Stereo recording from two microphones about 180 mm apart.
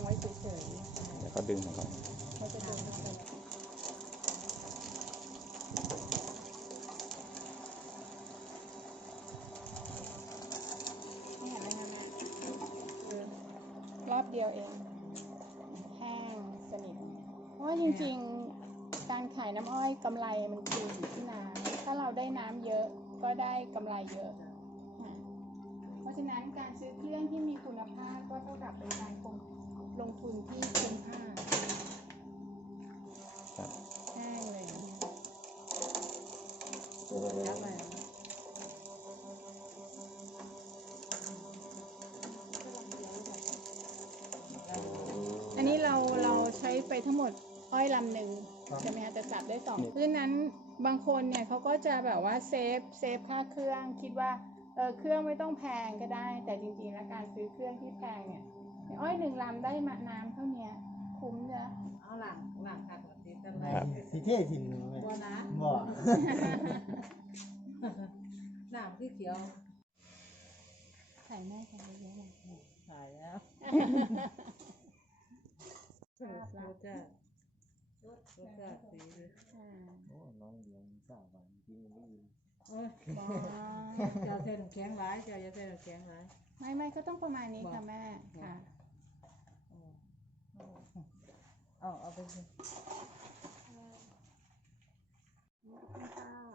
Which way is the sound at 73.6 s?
40° right (ahead or behind).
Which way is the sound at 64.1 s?
35° left (ahead or behind).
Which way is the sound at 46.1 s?
55° right (ahead or behind).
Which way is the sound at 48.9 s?
45° right (ahead or behind).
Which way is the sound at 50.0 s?
55° right (ahead or behind).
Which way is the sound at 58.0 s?
15° right (ahead or behind).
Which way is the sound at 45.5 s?
60° right (ahead or behind).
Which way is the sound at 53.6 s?
15° right (ahead or behind).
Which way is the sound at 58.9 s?
15° right (ahead or behind).